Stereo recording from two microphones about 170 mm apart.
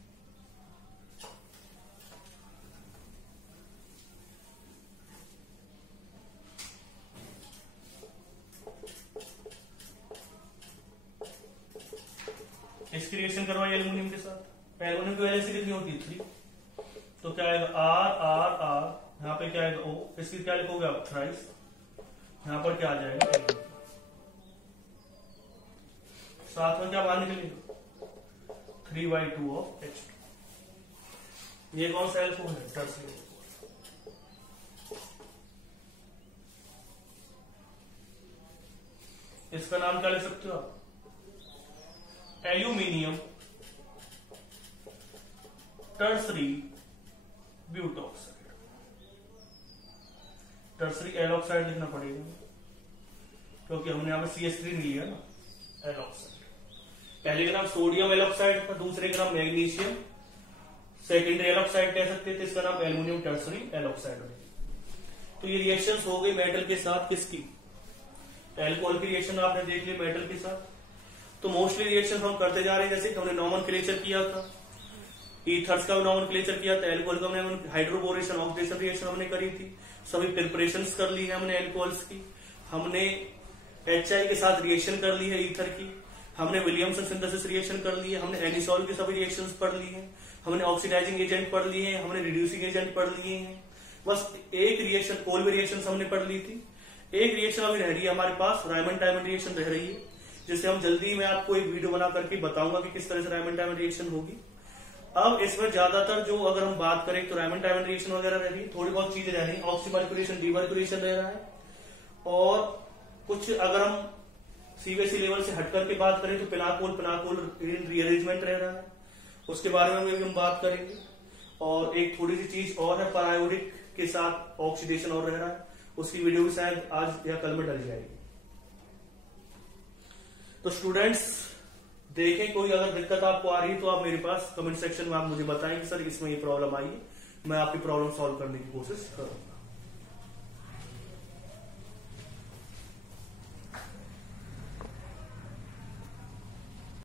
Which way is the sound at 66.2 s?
30° right (ahead or behind).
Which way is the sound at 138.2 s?
15° right (ahead or behind).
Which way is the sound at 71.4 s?
10° right (ahead or behind).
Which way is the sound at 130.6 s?
20° right (ahead or behind).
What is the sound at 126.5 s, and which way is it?
A man's voice, 20° right (ahead or behind).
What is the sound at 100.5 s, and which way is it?
A man's voice, 15° right (ahead or behind).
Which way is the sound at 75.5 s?
10° right (ahead or behind).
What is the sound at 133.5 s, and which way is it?
A man's voice, 10° right (ahead or behind).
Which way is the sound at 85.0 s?
10° right (ahead or behind).